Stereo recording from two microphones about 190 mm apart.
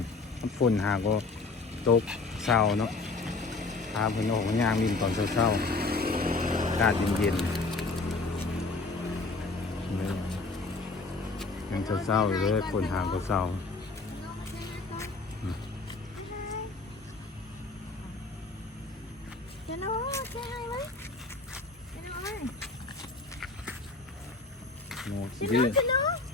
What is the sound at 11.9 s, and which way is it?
Speech, 20° left (ahead or behind).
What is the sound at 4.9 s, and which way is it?
Vehicle, 50° right (ahead or behind).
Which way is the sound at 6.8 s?
Centre (ahead or behind).